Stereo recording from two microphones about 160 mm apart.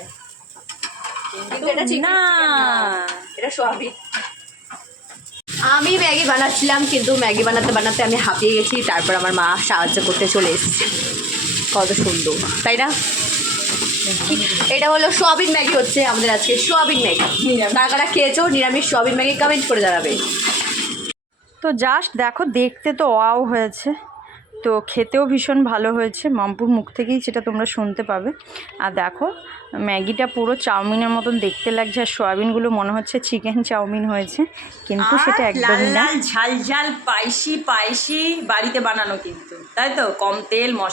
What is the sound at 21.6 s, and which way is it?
A woman's voice, 15° right (ahead or behind).